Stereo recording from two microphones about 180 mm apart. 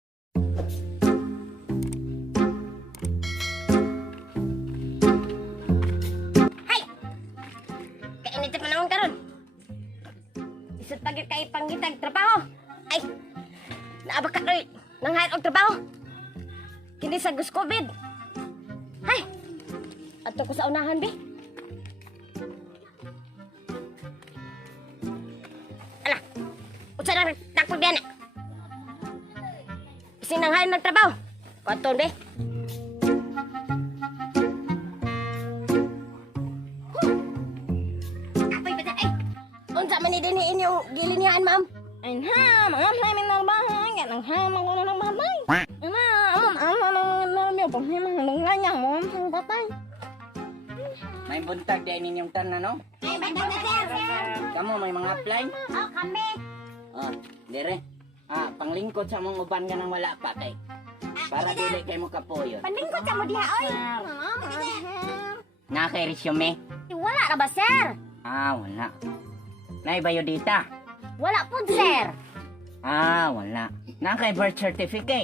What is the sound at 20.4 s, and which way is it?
Speech, 30° left (ahead or behind).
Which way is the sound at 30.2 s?
Centre (ahead or behind).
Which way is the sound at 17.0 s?
Centre (ahead or behind).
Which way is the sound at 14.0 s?
Centre (ahead or behind).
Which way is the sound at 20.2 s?
25° left (ahead or behind).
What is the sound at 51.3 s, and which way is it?
Speech, 25° right (ahead or behind).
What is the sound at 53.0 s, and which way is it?
Speech, 20° left (ahead or behind).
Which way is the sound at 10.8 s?
10° left (ahead or behind).